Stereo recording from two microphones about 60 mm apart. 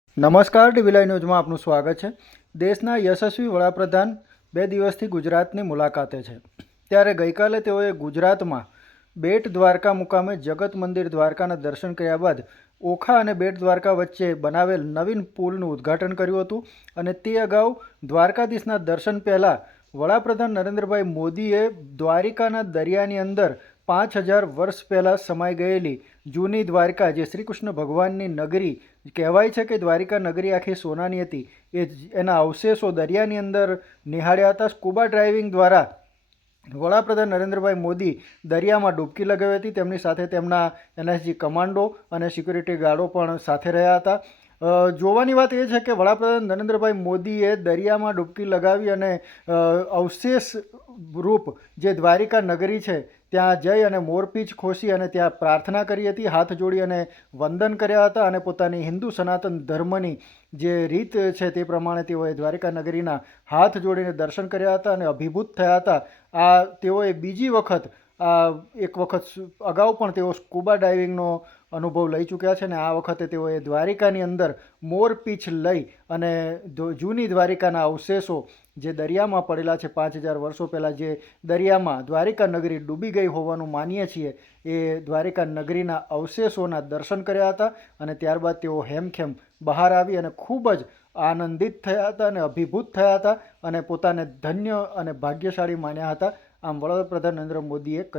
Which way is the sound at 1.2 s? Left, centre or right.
Left.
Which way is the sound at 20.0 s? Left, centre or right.
Left.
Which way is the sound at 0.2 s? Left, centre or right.
Left.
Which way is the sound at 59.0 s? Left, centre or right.
Left.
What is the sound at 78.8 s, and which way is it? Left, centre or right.
Speech, left.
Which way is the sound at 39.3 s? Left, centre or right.
Left.